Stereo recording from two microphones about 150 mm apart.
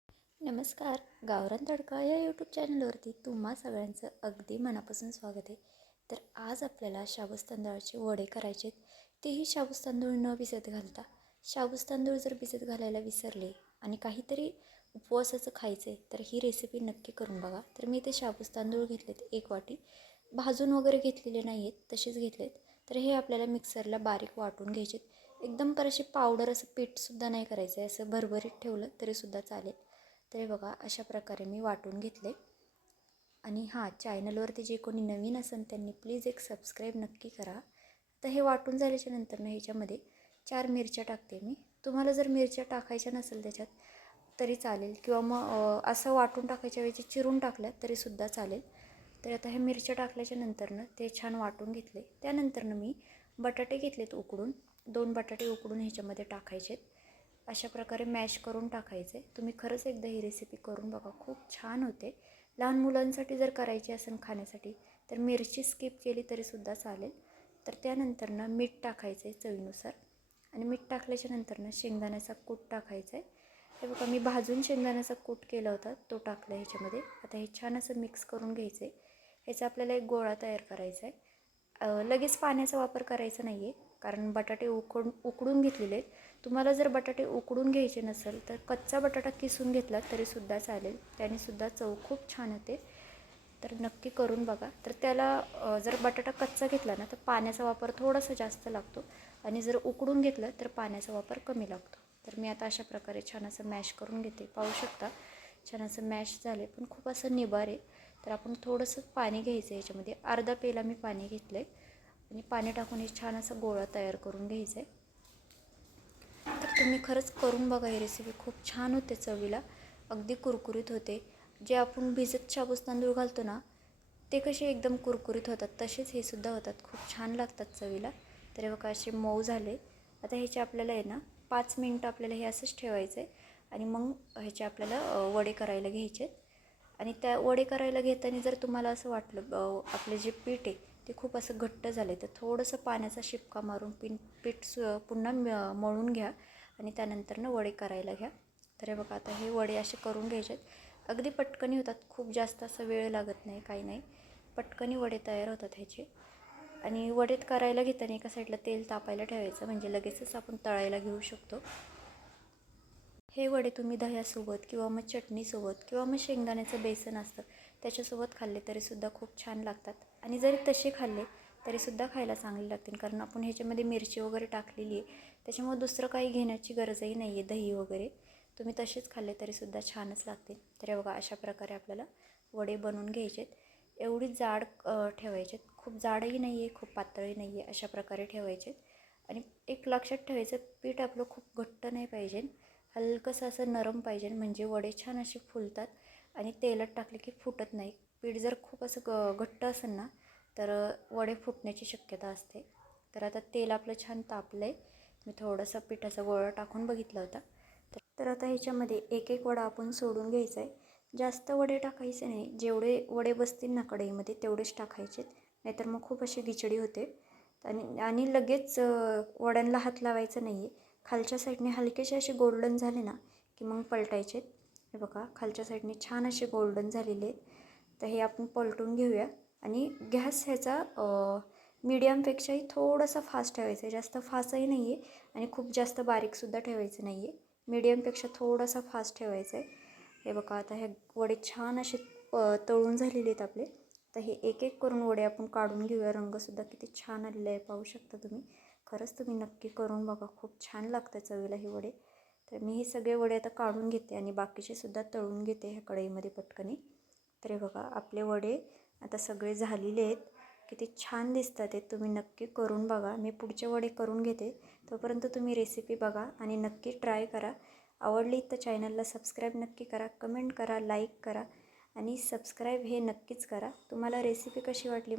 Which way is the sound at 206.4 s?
10° right (ahead or behind).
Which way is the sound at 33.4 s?
20° right (ahead or behind).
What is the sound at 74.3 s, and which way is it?
A woman's voice, 15° right (ahead or behind).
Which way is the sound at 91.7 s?
10° right (ahead or behind).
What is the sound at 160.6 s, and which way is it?
Speech, 10° right (ahead or behind).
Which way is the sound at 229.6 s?
Centre (ahead or behind).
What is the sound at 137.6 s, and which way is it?
A woman's voice, 5° right (ahead or behind).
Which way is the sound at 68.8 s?
15° right (ahead or behind).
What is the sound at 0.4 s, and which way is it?
A woman's voice, 35° right (ahead or behind).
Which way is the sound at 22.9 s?
30° right (ahead or behind).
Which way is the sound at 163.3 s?
10° right (ahead or behind).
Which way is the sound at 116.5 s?
5° right (ahead or behind).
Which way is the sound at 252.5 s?
5° right (ahead or behind).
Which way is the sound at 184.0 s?
10° right (ahead or behind).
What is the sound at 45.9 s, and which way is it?
A woman's voice, 20° right (ahead or behind).